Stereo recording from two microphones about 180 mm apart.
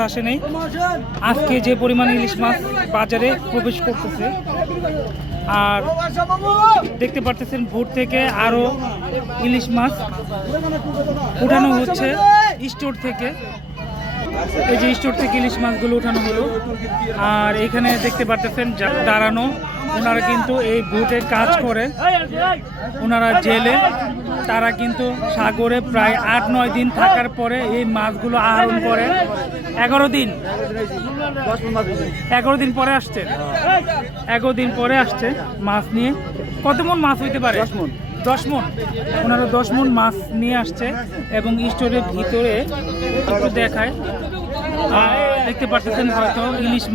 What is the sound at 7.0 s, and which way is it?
Speech, centre (ahead or behind).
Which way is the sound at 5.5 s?
Centre (ahead or behind).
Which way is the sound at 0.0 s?
Centre (ahead or behind).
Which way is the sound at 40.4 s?
10° left (ahead or behind).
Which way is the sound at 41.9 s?
Centre (ahead or behind).